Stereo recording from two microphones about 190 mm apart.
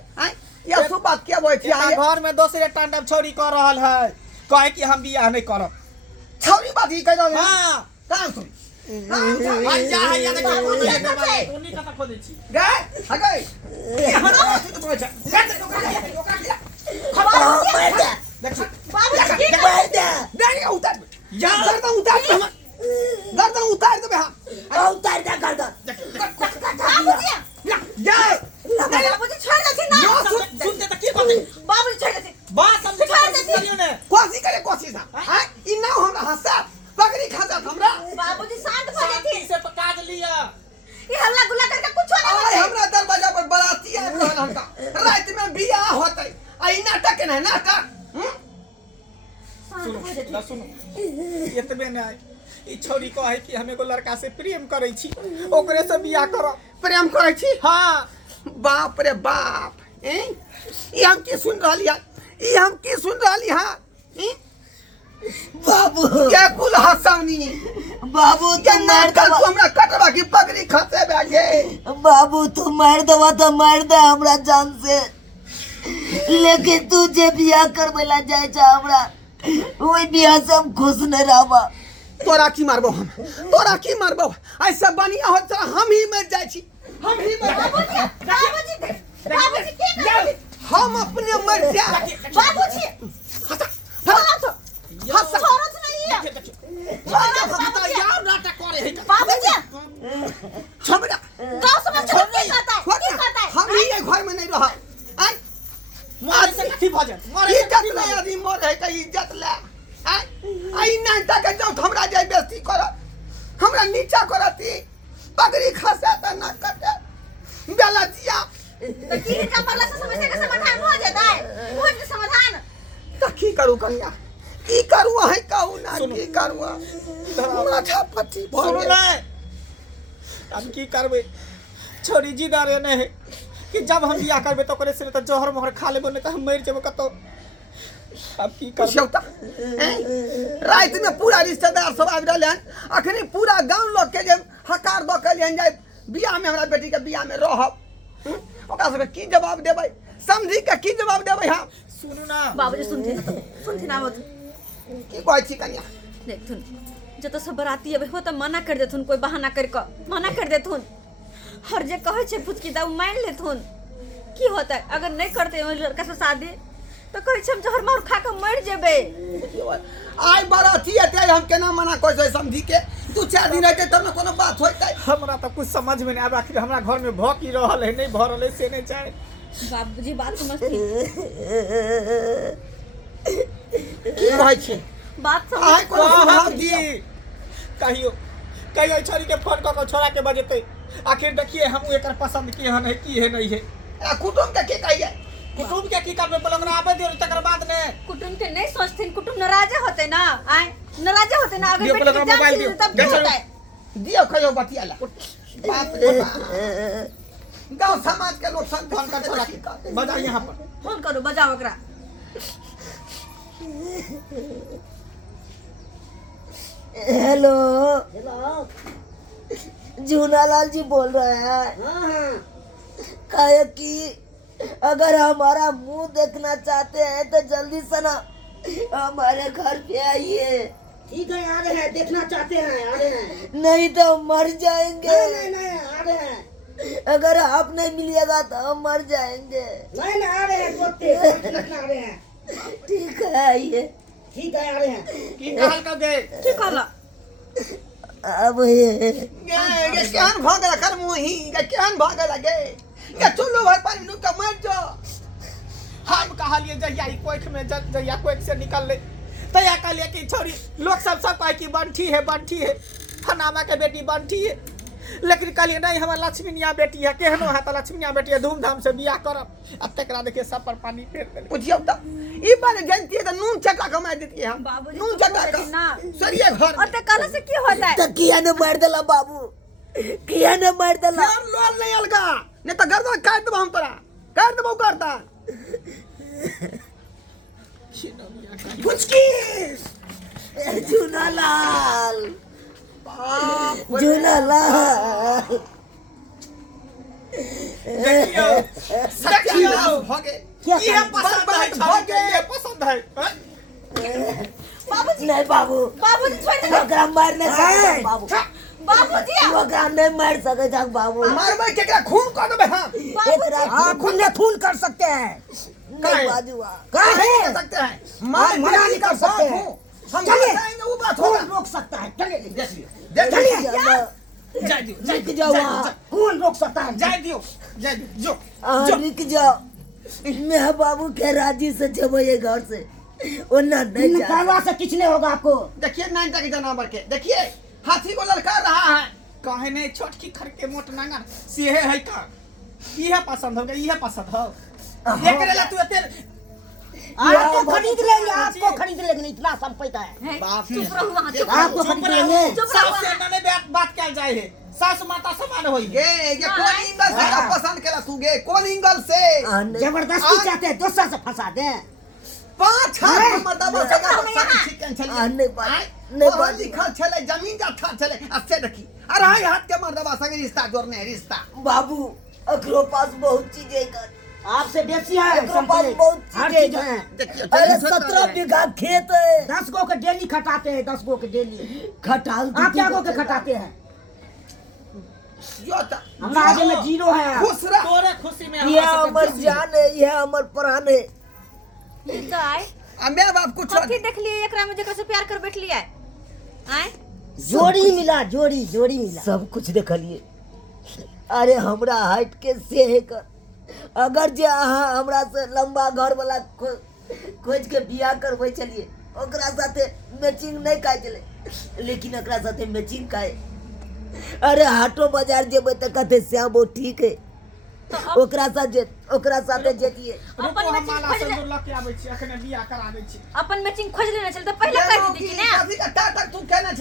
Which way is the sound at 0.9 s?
10° left (ahead or behind).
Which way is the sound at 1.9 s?
20° right (ahead or behind).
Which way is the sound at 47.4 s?
10° right (ahead or behind).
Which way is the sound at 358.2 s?
35° right (ahead or behind).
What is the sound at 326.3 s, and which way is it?
Speech, centre (ahead or behind).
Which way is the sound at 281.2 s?
60° left (ahead or behind).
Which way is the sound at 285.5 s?
70° right (ahead or behind).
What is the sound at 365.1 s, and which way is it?
A woman's voice, 10° left (ahead or behind).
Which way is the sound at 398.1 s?
10° left (ahead or behind).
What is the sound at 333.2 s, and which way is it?
Speech, 5° right (ahead or behind).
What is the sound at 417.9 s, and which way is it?
A woman's voice, 35° right (ahead or behind).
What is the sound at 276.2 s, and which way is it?
Speech, 60° left (ahead or behind).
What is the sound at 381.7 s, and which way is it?
A woman's voice, centre (ahead or behind).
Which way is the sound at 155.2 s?
15° right (ahead or behind).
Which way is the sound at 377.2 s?
65° right (ahead or behind).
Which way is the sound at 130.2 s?
25° right (ahead or behind).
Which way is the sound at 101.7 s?
20° left (ahead or behind).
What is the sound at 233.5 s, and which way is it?
Speech, 30° right (ahead or behind).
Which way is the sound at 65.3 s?
40° left (ahead or behind).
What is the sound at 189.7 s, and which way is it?
Speech, 25° right (ahead or behind).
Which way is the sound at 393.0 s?
60° right (ahead or behind).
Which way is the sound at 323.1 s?
5° left (ahead or behind).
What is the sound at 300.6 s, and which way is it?
A woman's voice, 25° right (ahead or behind).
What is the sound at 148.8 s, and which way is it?
A woman's voice, centre (ahead or behind).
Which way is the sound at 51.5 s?
30° right (ahead or behind).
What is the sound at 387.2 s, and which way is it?
Speech, 20° right (ahead or behind).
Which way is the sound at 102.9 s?
10° right (ahead or behind).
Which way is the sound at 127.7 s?
20° left (ahead or behind).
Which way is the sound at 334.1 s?
15° left (ahead or behind).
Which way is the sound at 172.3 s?
40° left (ahead or behind).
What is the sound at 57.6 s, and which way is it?
A woman's voice, 20° right (ahead or behind).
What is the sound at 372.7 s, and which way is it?
Speech, centre (ahead or behind).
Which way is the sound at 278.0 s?
20° right (ahead or behind).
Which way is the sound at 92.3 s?
15° left (ahead or behind).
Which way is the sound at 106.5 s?
25° right (ahead or behind).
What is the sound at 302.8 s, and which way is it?
A woman's voice, 5° left (ahead or behind).